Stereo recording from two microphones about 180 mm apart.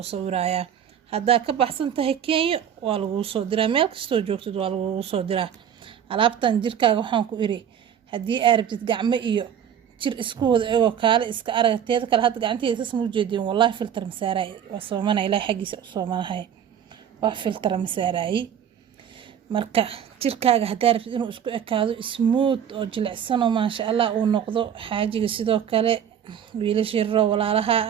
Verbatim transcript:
sawiraya haddaa ka baxsan tahay Kenya waa lagu soo diraa meel kastoo joogtid waa lagu soo diraa alaabtan jirkaaga waxaan ku iri haddii aad rabtid gacmo iyo jir isku wada eego kaale iska aragteed kale had gacanteeda isma jeedin wallahi filter masaaray waa soomana ilaa xagiisa soomanahay wax filter masaaray marka jirkaaga haddaa rabtid inuu isku ekaado smooth oo jilicsan oo ma sha Allah uu noqdo xaajiga sidoo kale wiilasha walaalaha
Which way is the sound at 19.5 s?
30° right (ahead or behind).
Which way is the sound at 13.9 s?
30° right (ahead or behind).